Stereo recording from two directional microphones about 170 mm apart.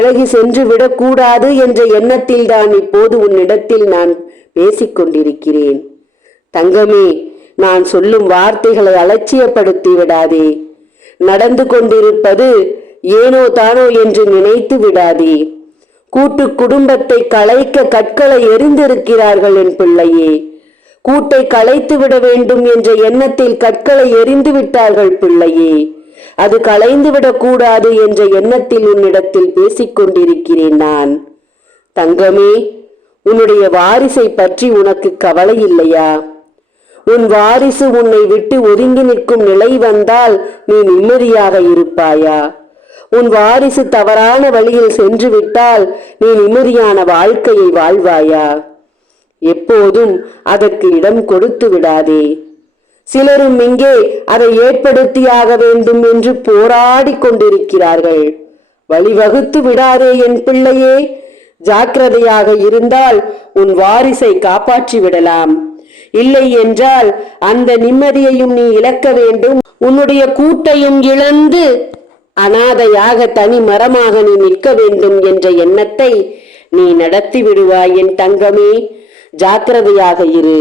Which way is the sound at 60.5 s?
30° left (ahead or behind).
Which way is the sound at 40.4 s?
10° left (ahead or behind).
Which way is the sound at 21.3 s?
10° left (ahead or behind).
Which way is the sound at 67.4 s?
35° left (ahead or behind).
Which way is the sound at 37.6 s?
10° left (ahead or behind).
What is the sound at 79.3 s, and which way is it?
A man's voice, 25° left (ahead or behind).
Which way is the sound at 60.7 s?
15° left (ahead or behind).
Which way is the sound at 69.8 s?
20° left (ahead or behind).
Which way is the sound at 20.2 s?
10° left (ahead or behind).